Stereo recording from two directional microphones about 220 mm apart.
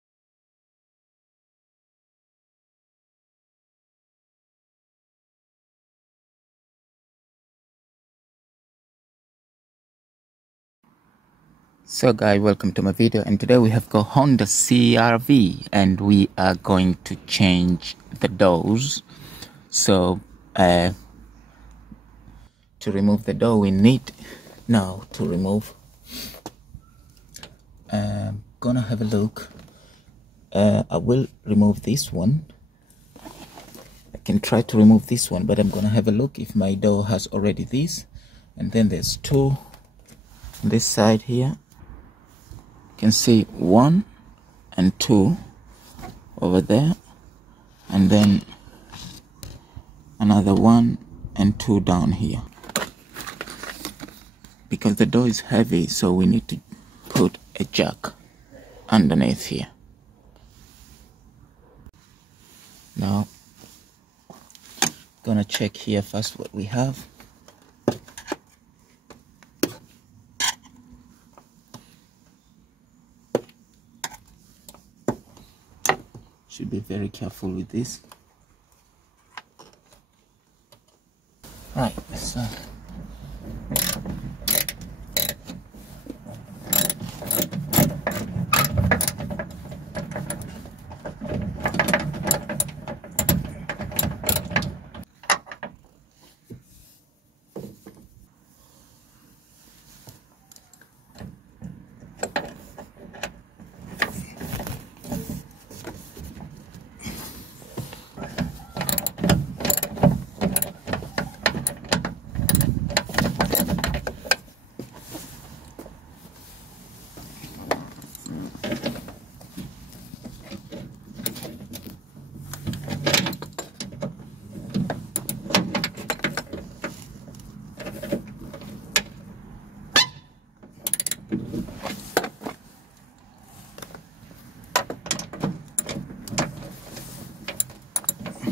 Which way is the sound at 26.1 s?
45° left (ahead or behind).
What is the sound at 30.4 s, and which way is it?
Speech, 30° left (ahead or behind).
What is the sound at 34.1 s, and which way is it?
Speech, 10° left (ahead or behind).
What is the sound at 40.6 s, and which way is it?
Speech, 10° left (ahead or behind).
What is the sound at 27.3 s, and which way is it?
Tick-tock, 50° left (ahead or behind).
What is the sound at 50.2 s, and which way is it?
Speech, 15° right (ahead or behind).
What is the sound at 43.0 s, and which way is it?
Speech, 10° right (ahead or behind).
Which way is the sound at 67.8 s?
15° left (ahead or behind).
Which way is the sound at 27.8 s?
50° left (ahead or behind).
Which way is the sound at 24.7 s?
15° left (ahead or behind).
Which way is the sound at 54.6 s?
10° right (ahead or behind).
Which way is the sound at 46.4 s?
10° right (ahead or behind).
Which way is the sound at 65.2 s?
30° right (ahead or behind).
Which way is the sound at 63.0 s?
25° right (ahead or behind).